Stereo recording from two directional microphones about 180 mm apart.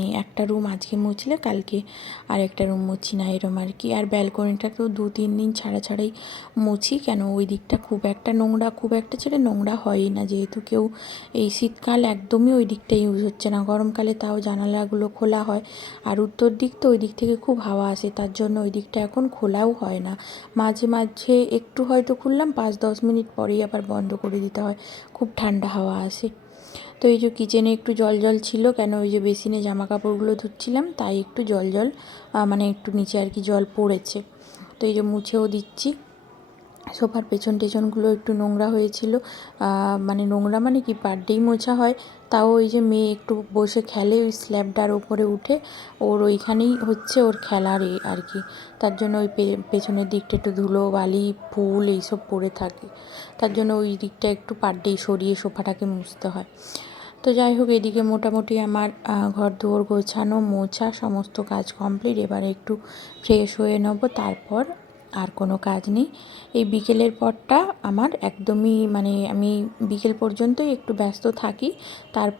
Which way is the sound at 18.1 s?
25° left (ahead or behind).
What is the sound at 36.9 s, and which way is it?
Speech, 20° left (ahead or behind).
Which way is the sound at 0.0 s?
35° left (ahead or behind).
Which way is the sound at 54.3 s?
30° left (ahead or behind).